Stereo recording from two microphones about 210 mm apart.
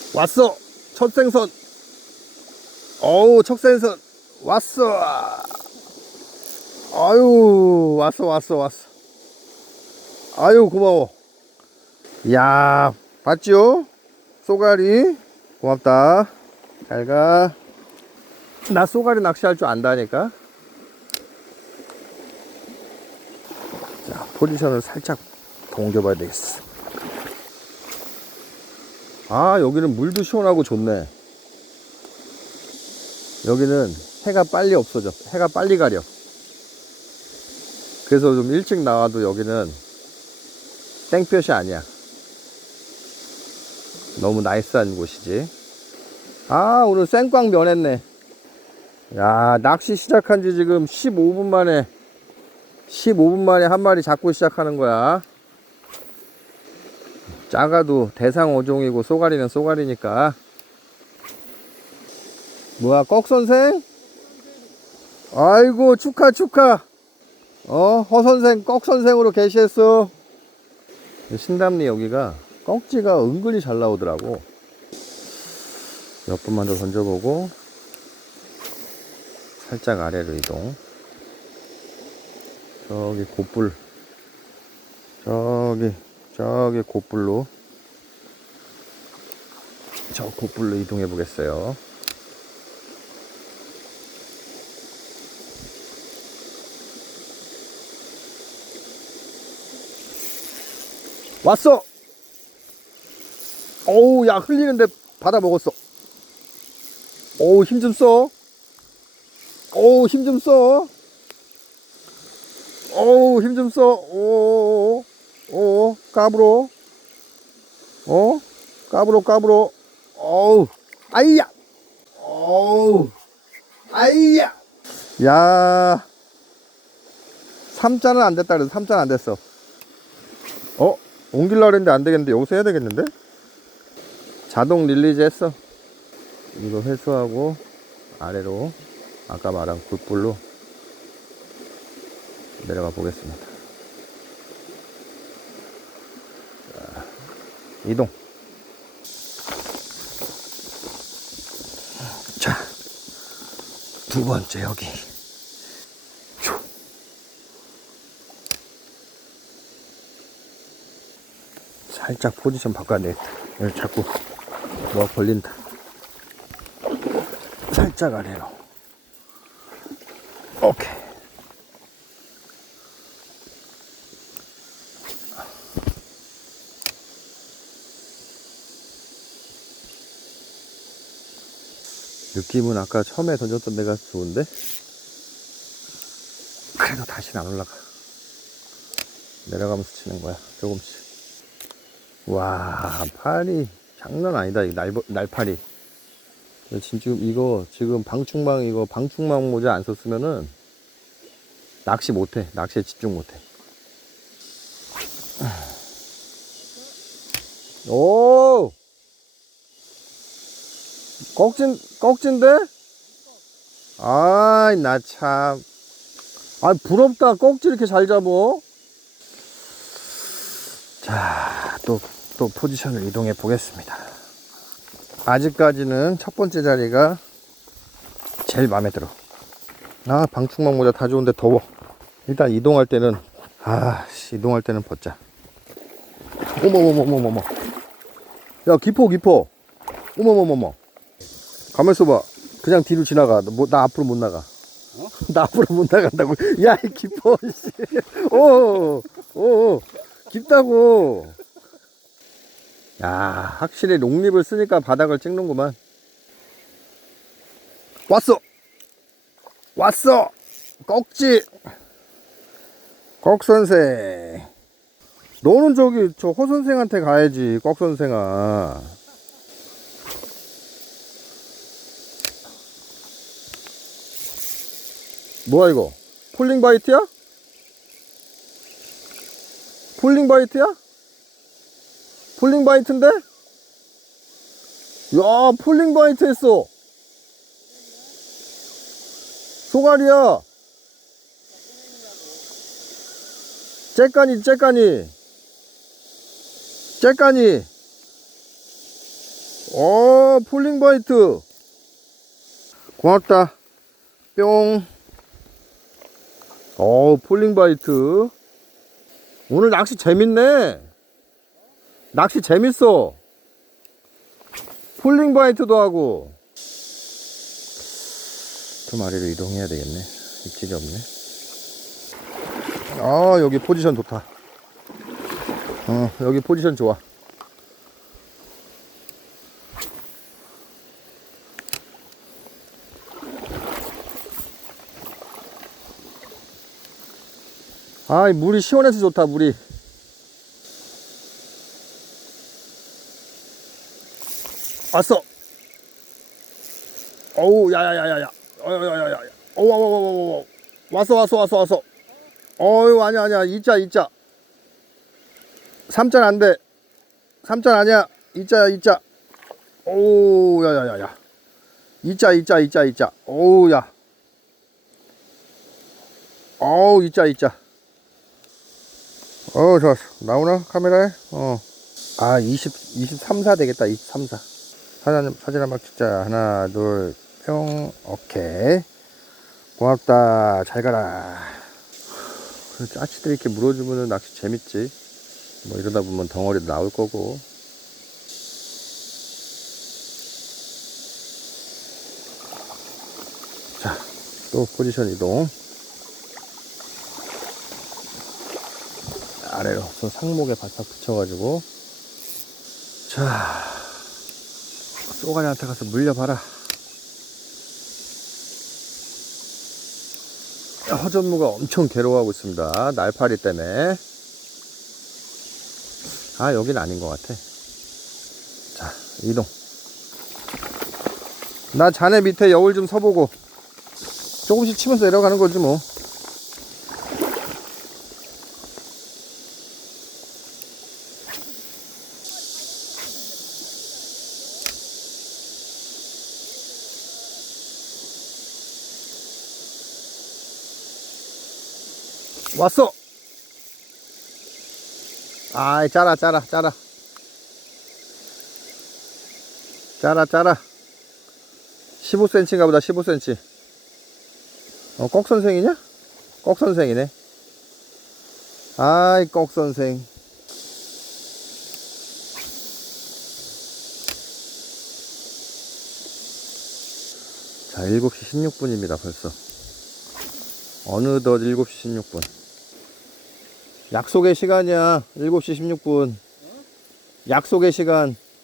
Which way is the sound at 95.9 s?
55° left (ahead or behind).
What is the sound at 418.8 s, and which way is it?
Speech, 5° left (ahead or behind).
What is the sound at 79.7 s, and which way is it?
Speech, centre (ahead or behind).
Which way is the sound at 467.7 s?
10° left (ahead or behind).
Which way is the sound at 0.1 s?
15° right (ahead or behind).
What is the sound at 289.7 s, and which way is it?
Speech, 15° right (ahead or behind).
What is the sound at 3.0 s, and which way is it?
Speech, 5° right (ahead or behind).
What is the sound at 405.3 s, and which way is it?
Speech, 5° right (ahead or behind).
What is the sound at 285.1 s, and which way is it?
Speech, 15° right (ahead or behind).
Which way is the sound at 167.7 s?
15° right (ahead or behind).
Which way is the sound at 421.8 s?
5° left (ahead or behind).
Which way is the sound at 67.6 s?
25° left (ahead or behind).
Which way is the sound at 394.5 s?
15° right (ahead or behind).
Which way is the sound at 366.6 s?
10° left (ahead or behind).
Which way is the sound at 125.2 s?
10° left (ahead or behind).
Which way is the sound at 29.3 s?
10° right (ahead or behind).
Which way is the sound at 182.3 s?
5° right (ahead or behind).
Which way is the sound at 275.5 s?
15° right (ahead or behind).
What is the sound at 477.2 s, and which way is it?
Speech, 20° left (ahead or behind).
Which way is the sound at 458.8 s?
15° left (ahead or behind).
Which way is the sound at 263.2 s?
Centre (ahead or behind).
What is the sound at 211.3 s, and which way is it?
Speech, 20° right (ahead or behind).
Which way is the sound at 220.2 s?
5° right (ahead or behind).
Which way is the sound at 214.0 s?
Centre (ahead or behind).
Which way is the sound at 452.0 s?
5° right (ahead or behind).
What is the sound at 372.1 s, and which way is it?
Speech, 15° right (ahead or behind).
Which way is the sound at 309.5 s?
15° right (ahead or behind).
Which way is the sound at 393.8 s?
10° right (ahead or behind).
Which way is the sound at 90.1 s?
5° right (ahead or behind).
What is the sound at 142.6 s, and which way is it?
Speech, 10° right (ahead or behind).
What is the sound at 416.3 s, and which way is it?
Speech, 10° right (ahead or behind).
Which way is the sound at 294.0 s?
15° right (ahead or behind).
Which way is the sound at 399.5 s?
10° left (ahead or behind).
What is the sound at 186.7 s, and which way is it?
Speech, 5° right (ahead or behind).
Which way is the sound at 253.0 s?
5° right (ahead or behind).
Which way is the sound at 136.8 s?
15° right (ahead or behind).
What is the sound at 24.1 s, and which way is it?
Speech, 10° left (ahead or behind).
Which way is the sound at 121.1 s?
10° left (ahead or behind).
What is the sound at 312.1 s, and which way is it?
Speech, 10° right (ahead or behind).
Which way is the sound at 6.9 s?
15° left (ahead or behind).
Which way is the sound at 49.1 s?
15° left (ahead or behind).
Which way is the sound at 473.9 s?
20° left (ahead or behind).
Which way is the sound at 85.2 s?
10° left (ahead or behind).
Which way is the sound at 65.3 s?
10° left (ahead or behind).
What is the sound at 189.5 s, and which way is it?
Speech, 10° right (ahead or behind).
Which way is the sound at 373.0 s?
10° left (ahead or behind).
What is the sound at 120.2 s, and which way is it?
Speech, 10° right (ahead or behind).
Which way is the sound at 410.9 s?
10° right (ahead or behind).